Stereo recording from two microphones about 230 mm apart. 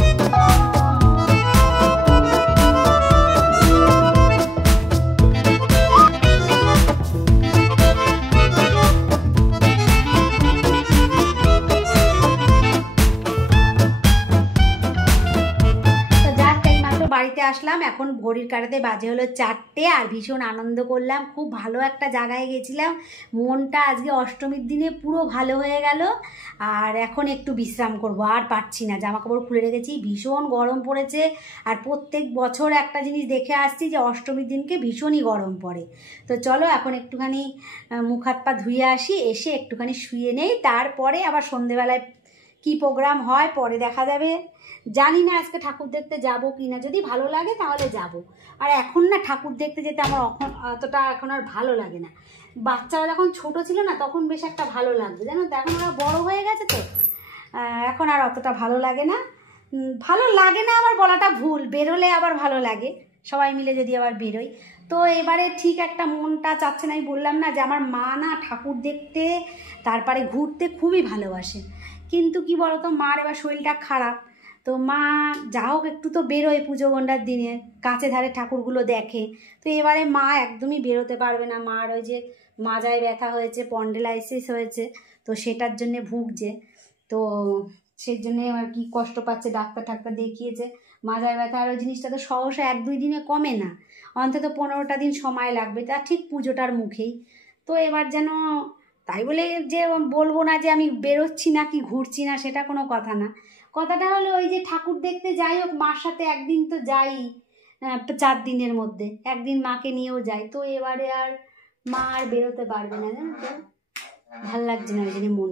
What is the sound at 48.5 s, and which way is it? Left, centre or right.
A woman's voice, centre.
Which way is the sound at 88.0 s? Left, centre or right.
Centre.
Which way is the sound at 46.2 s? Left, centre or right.
Centre.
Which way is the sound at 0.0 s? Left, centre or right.
Centre.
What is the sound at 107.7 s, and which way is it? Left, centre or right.
A woman's voice, centre.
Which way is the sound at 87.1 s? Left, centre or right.
Centre.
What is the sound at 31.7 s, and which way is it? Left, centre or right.
Speech, centre.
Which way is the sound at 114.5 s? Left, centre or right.
Centre.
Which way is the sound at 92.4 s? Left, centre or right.
Centre.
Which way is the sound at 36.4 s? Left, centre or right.
Centre.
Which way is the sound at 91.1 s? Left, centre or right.
Centre.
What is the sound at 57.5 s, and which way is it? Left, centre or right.
A woman's voice, centre.